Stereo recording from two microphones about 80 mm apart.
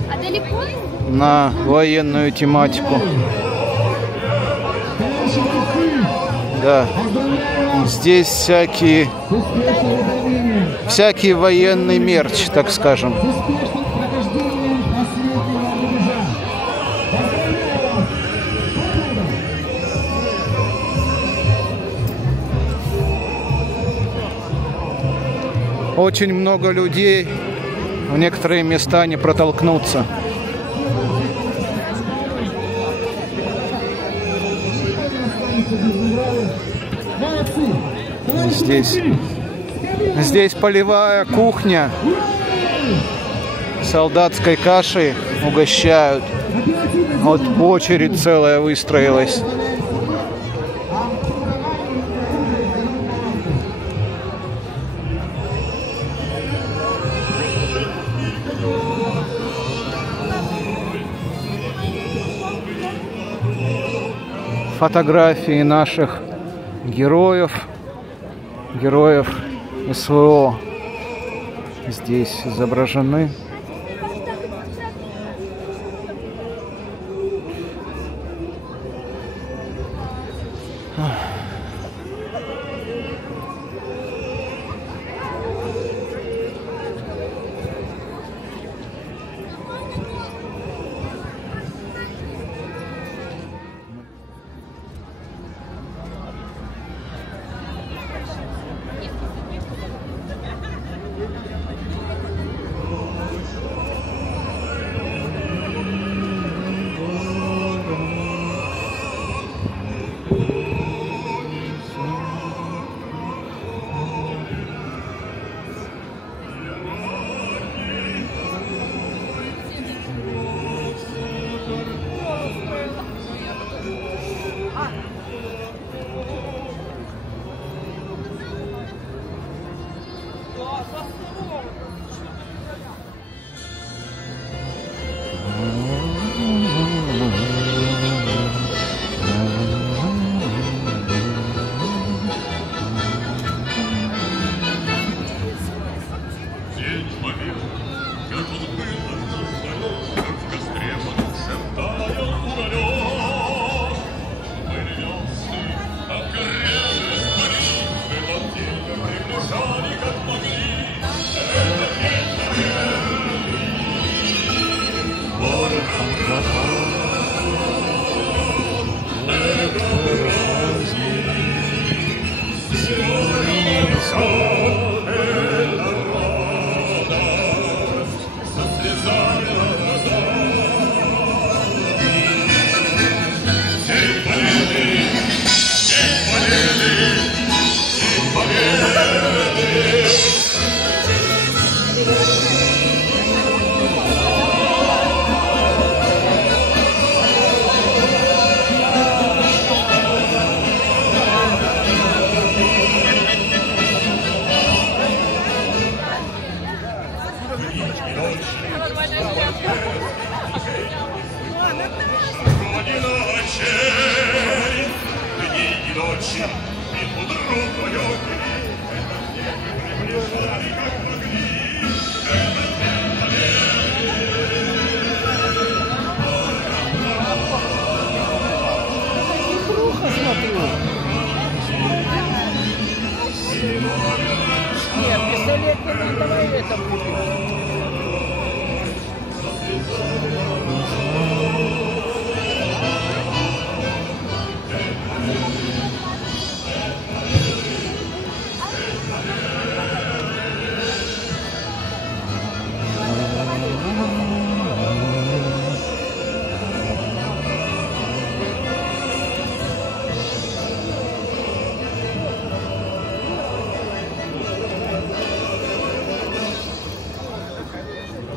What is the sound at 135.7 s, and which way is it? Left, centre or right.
Music, left.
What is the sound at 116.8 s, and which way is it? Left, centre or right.
Music, left.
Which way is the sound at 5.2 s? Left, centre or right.
Centre.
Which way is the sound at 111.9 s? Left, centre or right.
Centre.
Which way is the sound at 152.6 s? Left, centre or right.
Centre.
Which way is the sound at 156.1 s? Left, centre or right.
Right.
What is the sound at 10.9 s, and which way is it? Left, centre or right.
Speech, centre.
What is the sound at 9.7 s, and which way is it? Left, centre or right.
Speech, left.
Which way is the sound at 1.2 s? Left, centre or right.
Centre.